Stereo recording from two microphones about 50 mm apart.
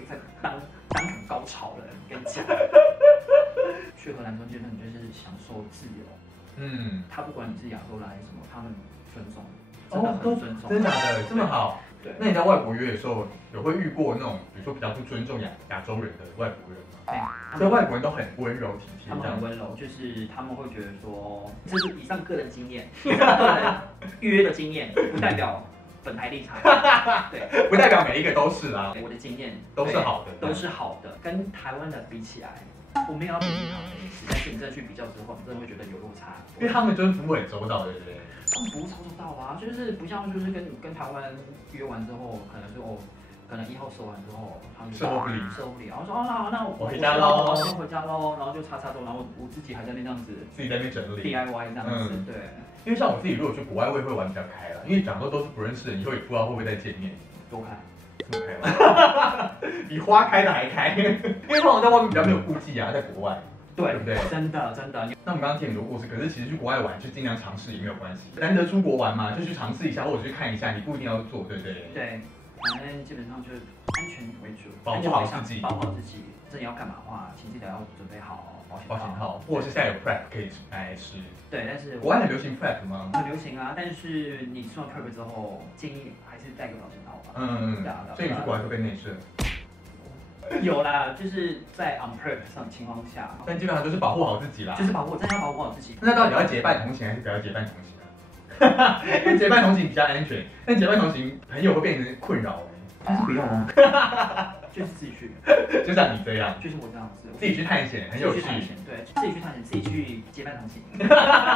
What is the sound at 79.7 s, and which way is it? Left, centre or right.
A man's voice, left.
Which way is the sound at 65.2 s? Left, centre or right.
Left.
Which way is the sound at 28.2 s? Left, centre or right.
Left.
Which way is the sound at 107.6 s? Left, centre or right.
Left.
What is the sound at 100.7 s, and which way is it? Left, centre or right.
Speech, left.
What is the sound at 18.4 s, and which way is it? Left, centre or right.
Speech, centre.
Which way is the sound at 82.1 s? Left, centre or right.
Left.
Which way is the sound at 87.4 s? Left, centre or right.
Left.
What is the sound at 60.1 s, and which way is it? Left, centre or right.
A man's voice, left.